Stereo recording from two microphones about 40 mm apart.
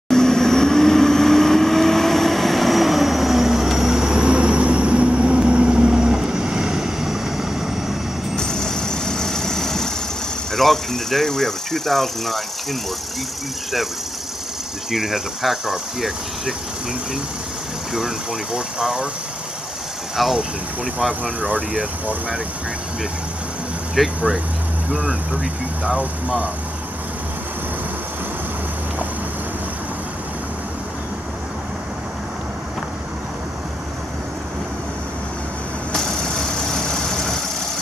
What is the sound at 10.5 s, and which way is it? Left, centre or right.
Speech, centre.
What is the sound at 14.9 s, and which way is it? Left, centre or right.
Speech, centre.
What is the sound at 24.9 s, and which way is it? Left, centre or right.
Speech, right.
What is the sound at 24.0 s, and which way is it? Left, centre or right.
Speech, centre.